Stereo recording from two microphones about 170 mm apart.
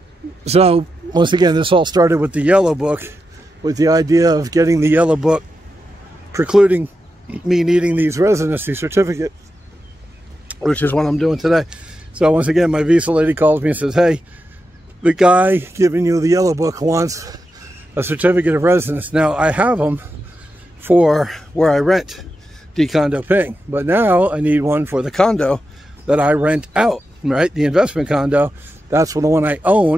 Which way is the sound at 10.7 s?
10° left (ahead or behind).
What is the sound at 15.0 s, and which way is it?
Speech, 5° right (ahead or behind).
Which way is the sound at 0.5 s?
35° right (ahead or behind).